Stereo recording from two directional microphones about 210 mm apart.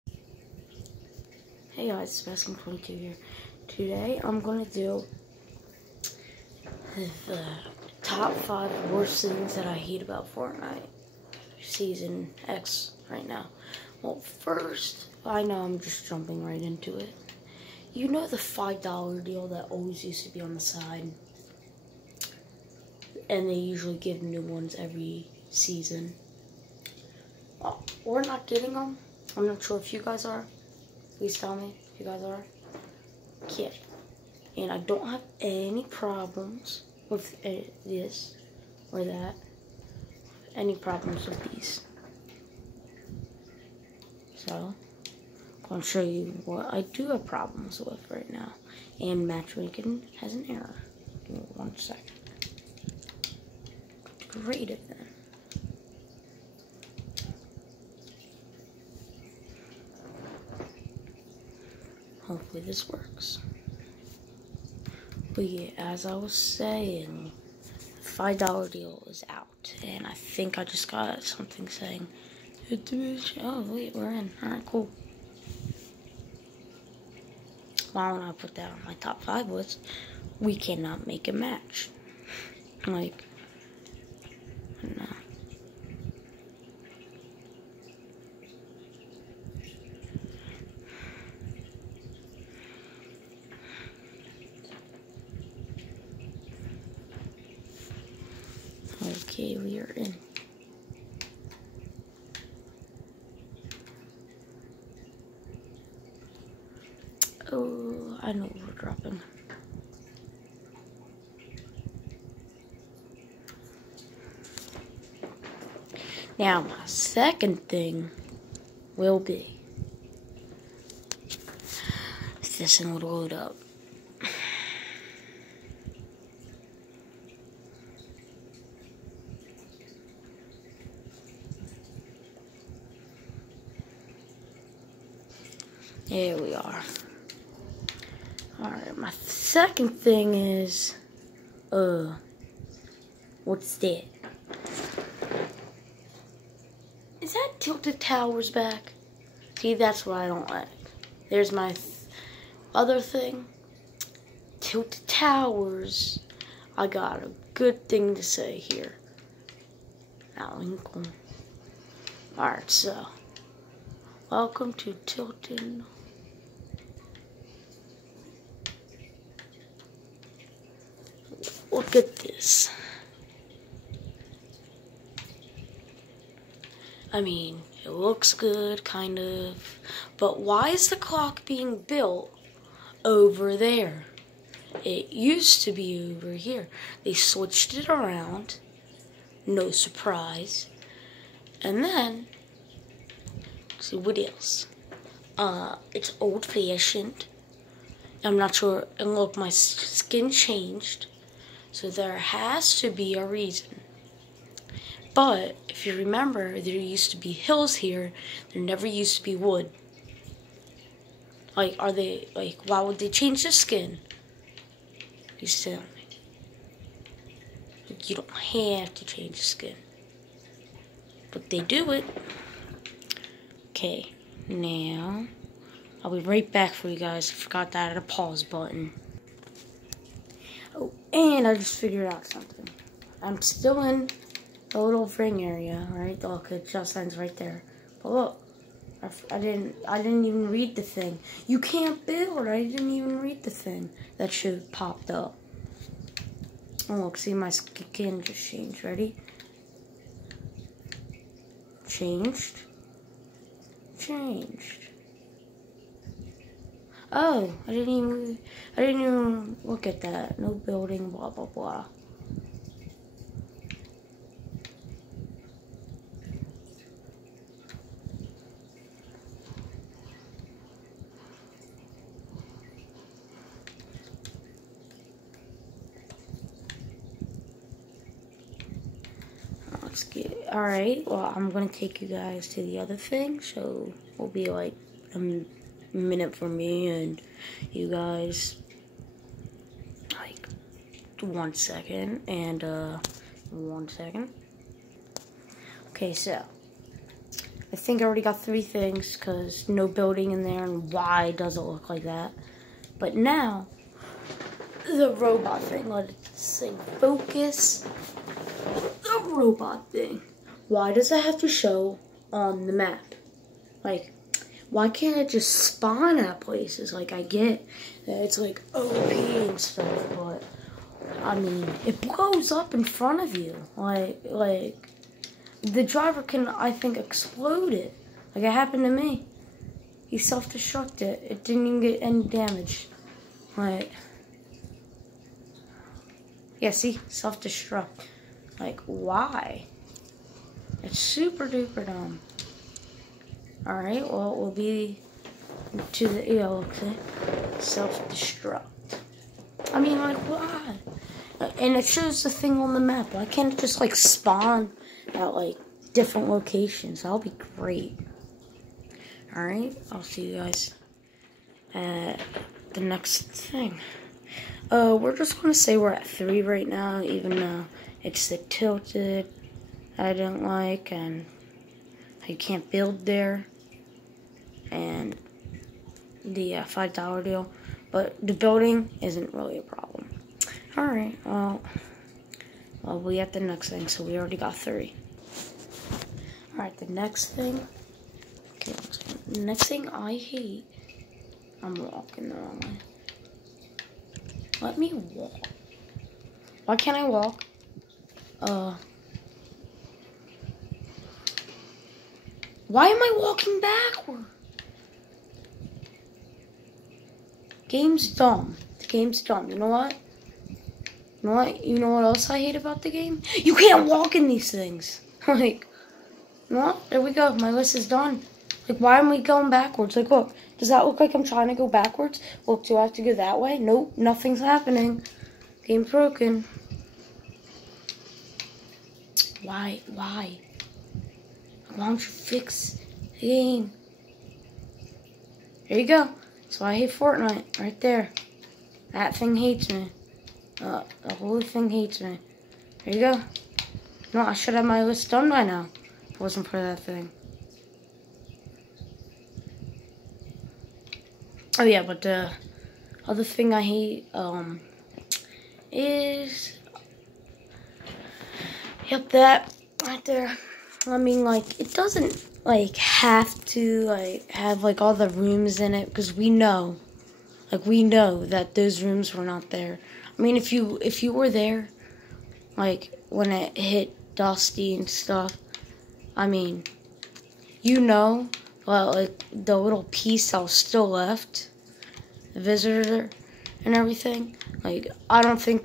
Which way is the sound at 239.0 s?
15° left (ahead or behind).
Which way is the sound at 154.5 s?
Centre (ahead or behind).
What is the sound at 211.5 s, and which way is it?
Speech, centre (ahead or behind).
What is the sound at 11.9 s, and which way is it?
A woman's voice, centre (ahead or behind).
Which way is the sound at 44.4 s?
Centre (ahead or behind).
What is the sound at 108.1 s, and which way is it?
Speech, centre (ahead or behind).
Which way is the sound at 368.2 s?
Centre (ahead or behind).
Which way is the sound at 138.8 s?
5° right (ahead or behind).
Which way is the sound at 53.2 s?
45° left (ahead or behind).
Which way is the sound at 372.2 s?
40° right (ahead or behind).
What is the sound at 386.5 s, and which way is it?
Speech, 10° left (ahead or behind).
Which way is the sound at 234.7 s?
15° left (ahead or behind).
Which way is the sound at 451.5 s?
Centre (ahead or behind).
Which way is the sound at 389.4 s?
5° left (ahead or behind).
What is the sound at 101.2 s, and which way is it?
Finger snapping, 50° left (ahead or behind).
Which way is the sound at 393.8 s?
45° left (ahead or behind).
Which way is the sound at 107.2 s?
5° left (ahead or behind).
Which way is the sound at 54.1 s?
10° left (ahead or behind).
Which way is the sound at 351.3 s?
Centre (ahead or behind).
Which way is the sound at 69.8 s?
5° right (ahead or behind).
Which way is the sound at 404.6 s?
45° left (ahead or behind).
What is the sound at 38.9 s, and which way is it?
Speech, 5° left (ahead or behind).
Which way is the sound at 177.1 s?
10° left (ahead or behind).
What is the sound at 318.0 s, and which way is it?
Speech, 20° left (ahead or behind).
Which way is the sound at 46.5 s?
5° left (ahead or behind).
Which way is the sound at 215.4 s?
Centre (ahead or behind).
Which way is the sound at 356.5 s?
5° right (ahead or behind).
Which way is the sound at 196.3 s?
5° left (ahead or behind).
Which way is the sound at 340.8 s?
5° left (ahead or behind).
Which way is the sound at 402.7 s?
5° left (ahead or behind).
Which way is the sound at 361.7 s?
10° right (ahead or behind).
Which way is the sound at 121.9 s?
Centre (ahead or behind).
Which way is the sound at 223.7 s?
5° left (ahead or behind).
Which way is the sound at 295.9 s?
10° left (ahead or behind).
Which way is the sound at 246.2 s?
50° left (ahead or behind).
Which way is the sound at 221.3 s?
5° right (ahead or behind).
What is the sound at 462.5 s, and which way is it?
A woman's voice, centre (ahead or behind).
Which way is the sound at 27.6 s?
5° left (ahead or behind).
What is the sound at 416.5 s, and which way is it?
Speech, 5° right (ahead or behind).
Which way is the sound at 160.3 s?
Centre (ahead or behind).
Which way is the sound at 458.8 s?
5° right (ahead or behind).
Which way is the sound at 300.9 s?
5° left (ahead or behind).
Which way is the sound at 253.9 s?
10° left (ahead or behind).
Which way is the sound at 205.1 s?
Centre (ahead or behind).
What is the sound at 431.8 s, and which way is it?
Speech, 5° right (ahead or behind).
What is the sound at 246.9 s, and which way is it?
A woman's voice, centre (ahead or behind).